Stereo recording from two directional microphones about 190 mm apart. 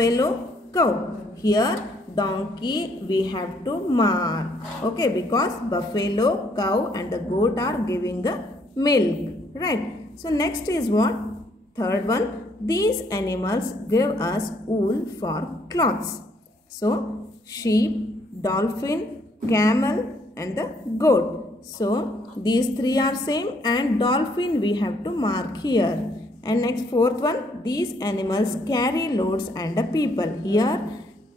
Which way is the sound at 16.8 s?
20° left (ahead or behind).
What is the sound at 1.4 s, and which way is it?
A woman's voice, 20° left (ahead or behind).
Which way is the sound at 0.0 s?
20° left (ahead or behind).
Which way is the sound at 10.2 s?
20° left (ahead or behind).